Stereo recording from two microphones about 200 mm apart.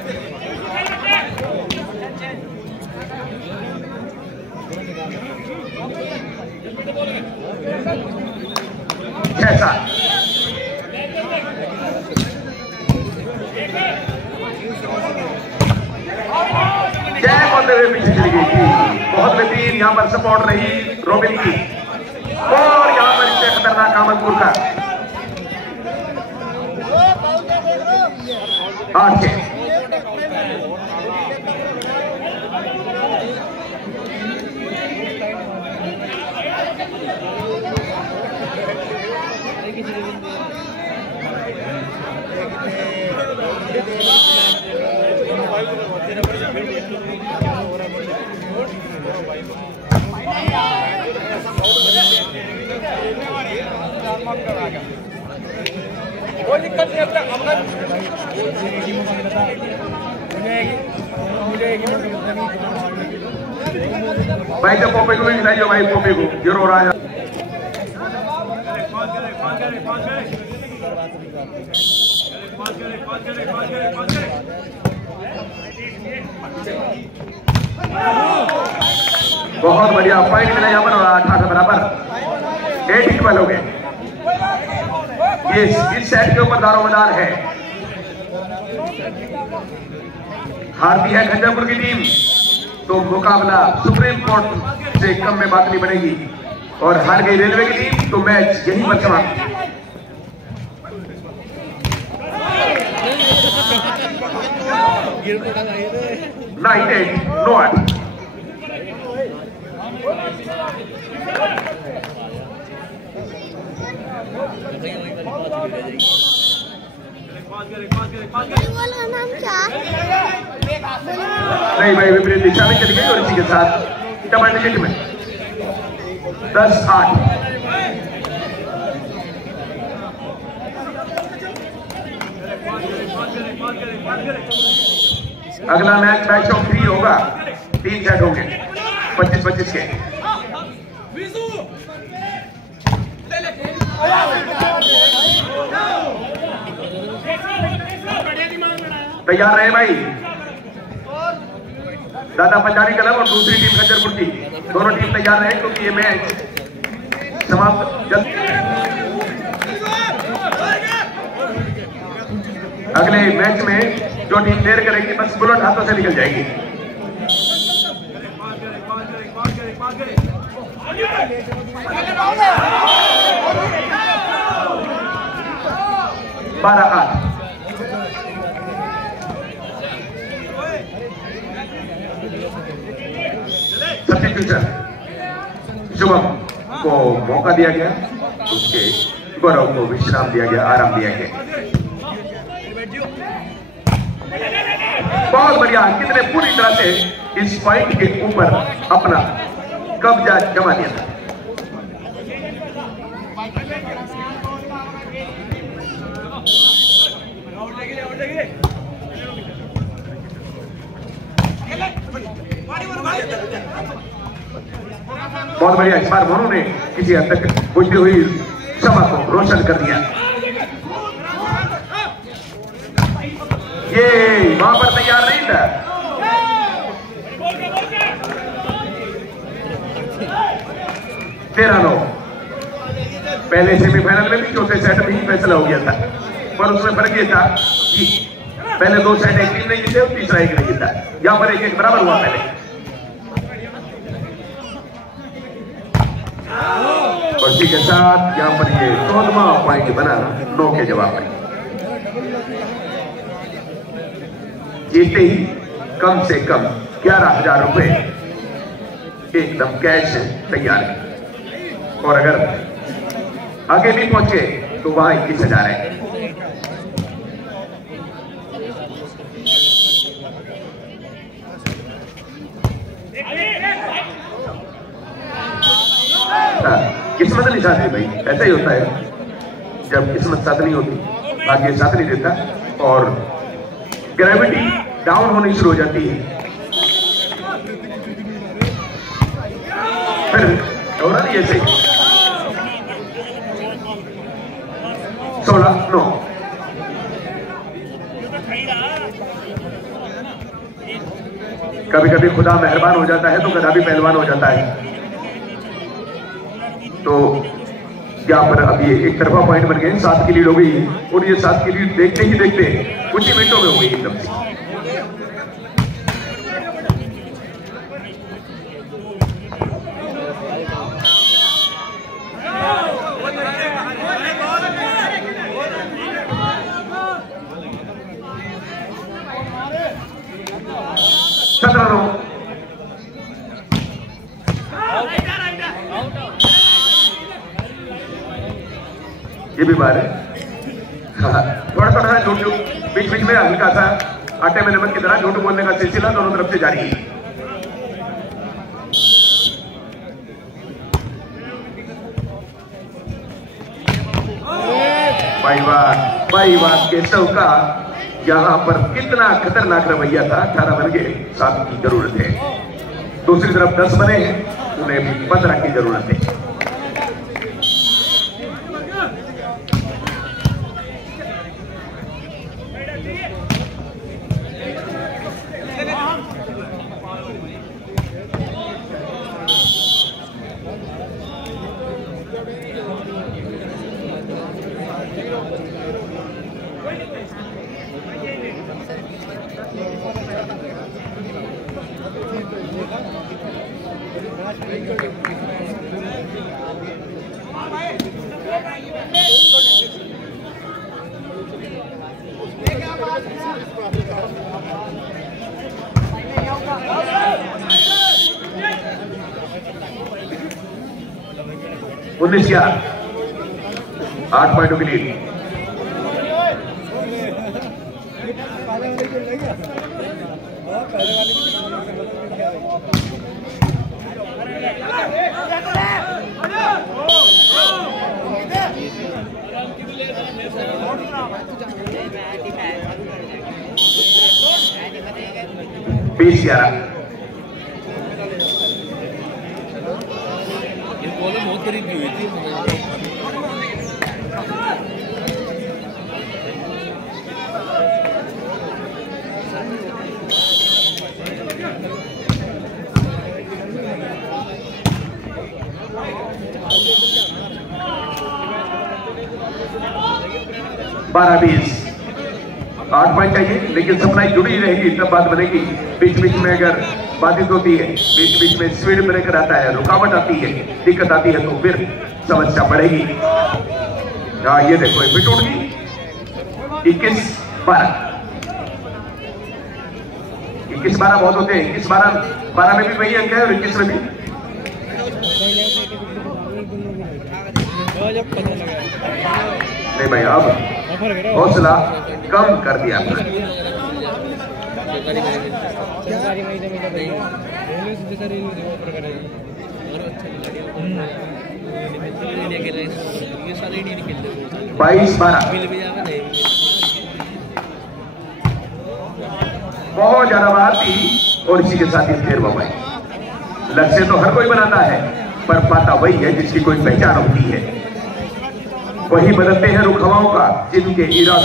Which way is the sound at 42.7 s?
60° right (ahead or behind).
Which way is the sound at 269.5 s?
20° right (ahead or behind).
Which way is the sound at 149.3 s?
5° left (ahead or behind).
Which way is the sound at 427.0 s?
20° right (ahead or behind).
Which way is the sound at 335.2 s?
10° left (ahead or behind).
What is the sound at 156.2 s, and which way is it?
Run, 45° right (ahead or behind).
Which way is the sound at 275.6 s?
20° right (ahead or behind).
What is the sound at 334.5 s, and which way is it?
Basketball bounce, 15° right (ahead or behind).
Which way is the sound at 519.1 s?
10° left (ahead or behind).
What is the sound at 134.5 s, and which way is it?
Speech, 20° right (ahead or behind).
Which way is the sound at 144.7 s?
20° right (ahead or behind).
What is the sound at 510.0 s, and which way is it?
A man's voice, 5° left (ahead or behind).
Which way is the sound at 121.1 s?
15° right (ahead or behind).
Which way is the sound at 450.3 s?
20° right (ahead or behind).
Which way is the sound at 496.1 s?
50° right (ahead or behind).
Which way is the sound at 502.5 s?
55° right (ahead or behind).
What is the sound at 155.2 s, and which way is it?
A man's voice, 45° right (ahead or behind).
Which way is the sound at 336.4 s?
20° right (ahead or behind).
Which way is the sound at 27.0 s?
60° right (ahead or behind).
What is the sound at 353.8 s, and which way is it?
Basketball bounce, 10° right (ahead or behind).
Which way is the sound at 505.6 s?
55° right (ahead or behind).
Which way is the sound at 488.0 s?
45° right (ahead or behind).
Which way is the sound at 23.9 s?
5° left (ahead or behind).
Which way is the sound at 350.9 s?
30° left (ahead or behind).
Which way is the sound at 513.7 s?
10° left (ahead or behind).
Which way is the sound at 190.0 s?
10° left (ahead or behind).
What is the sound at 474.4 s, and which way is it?
A man's voice, 5° left (ahead or behind).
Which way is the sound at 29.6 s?
60° right (ahead or behind).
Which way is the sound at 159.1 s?
5° right (ahead or behind).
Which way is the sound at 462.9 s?
5° left (ahead or behind).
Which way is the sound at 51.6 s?
20° right (ahead or behind).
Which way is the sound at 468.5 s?
5° left (ahead or behind).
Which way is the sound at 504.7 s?
5° left (ahead or behind).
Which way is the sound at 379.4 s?
25° right (ahead or behind).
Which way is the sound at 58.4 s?
45° right (ahead or behind).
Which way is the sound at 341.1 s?
10° left (ahead or behind).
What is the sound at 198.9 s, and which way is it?
A man's voice, 10° left (ahead or behind).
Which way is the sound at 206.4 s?
20° right (ahead or behind).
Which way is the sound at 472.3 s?
10° left (ahead or behind).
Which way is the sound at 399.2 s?
20° right (ahead or behind).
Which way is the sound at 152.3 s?
5° left (ahead or behind).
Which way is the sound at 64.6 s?
5° left (ahead or behind).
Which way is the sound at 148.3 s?
45° right (ahead or behind).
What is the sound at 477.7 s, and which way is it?
A man's voice, 5° left (ahead or behind).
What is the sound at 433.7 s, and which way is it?
Fire alarm, 20° right (ahead or behind).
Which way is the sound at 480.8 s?
5° left (ahead or behind).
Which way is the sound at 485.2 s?
20° right (ahead or behind).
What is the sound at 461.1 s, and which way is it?
A man's voice, 5° left (ahead or behind).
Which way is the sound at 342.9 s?
5° left (ahead or behind).